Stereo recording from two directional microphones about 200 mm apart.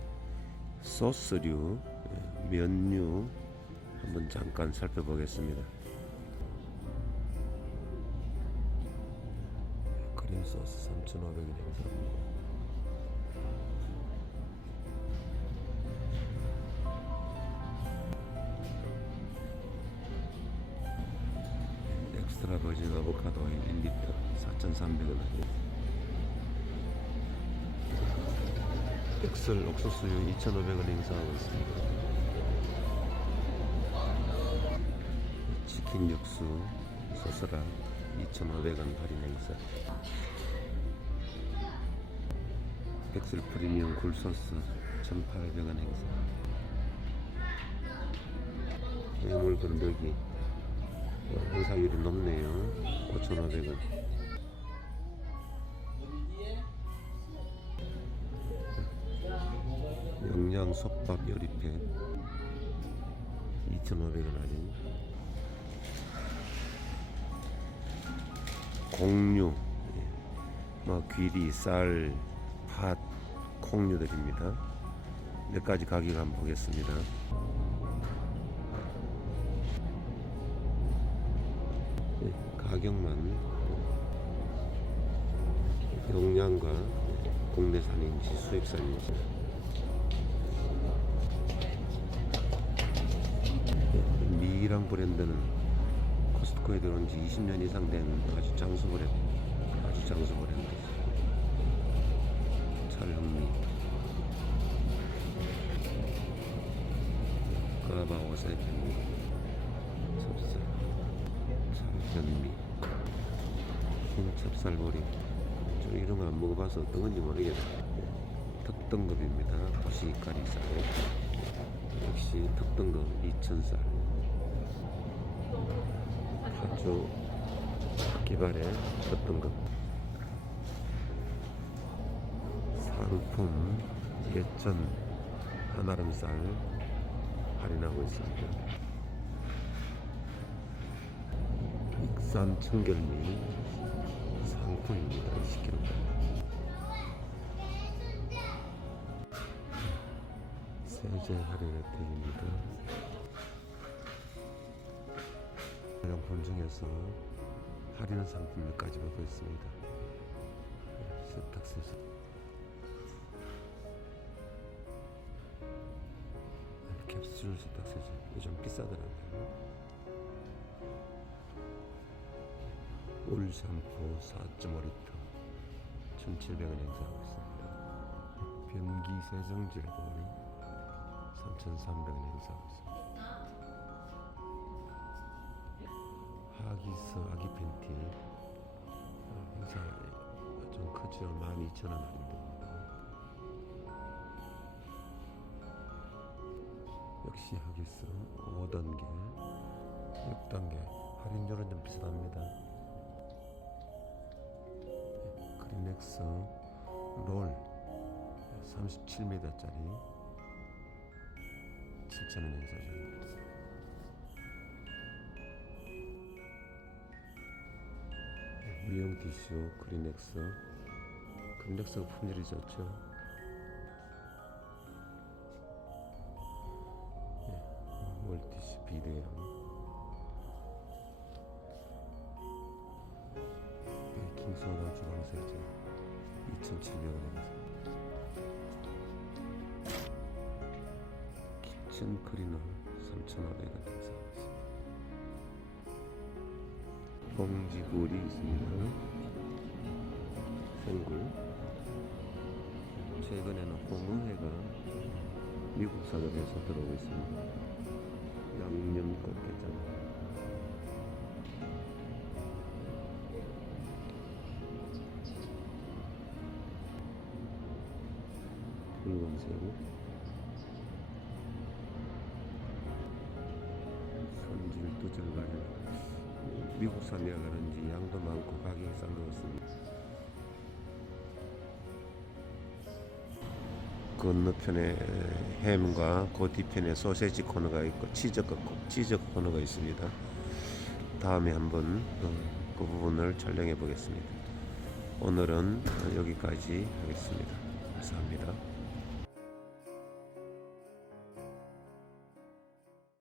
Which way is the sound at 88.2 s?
10° left (ahead or behind).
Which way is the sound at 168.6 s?
10° left (ahead or behind).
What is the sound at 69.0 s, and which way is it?
Speech, 10° left (ahead or behind).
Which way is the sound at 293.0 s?
10° left (ahead or behind).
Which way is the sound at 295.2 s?
10° left (ahead or behind).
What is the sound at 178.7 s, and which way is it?
Speech, 10° left (ahead or behind).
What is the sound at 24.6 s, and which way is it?
Speech, 10° left (ahead or behind).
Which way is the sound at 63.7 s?
10° left (ahead or behind).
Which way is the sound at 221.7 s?
10° left (ahead or behind).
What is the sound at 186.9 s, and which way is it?
Music, 5° left (ahead or behind).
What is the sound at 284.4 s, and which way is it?
Speech, 15° left (ahead or behind).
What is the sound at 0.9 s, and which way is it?
Speech, 10° left (ahead or behind).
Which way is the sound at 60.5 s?
15° left (ahead or behind).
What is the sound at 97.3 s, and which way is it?
Speech, 10° left (ahead or behind).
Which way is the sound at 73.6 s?
10° left (ahead or behind).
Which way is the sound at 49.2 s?
15° left (ahead or behind).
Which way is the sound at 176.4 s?
5° left (ahead or behind).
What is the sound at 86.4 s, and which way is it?
Speech, 5° left (ahead or behind).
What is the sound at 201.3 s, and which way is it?
Speech, 10° left (ahead or behind).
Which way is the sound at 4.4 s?
10° left (ahead or behind).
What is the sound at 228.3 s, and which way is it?
Music, 10° left (ahead or behind).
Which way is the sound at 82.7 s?
10° left (ahead or behind).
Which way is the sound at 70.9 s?
10° left (ahead or behind).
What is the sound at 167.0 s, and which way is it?
Music, 10° left (ahead or behind).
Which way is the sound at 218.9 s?
10° left (ahead or behind).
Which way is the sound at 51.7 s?
10° left (ahead or behind).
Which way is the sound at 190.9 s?
5° left (ahead or behind).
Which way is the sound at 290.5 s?
20° left (ahead or behind).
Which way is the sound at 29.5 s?
5° left (ahead or behind).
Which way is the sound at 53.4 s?
10° left (ahead or behind).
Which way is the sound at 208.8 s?
10° left (ahead or behind).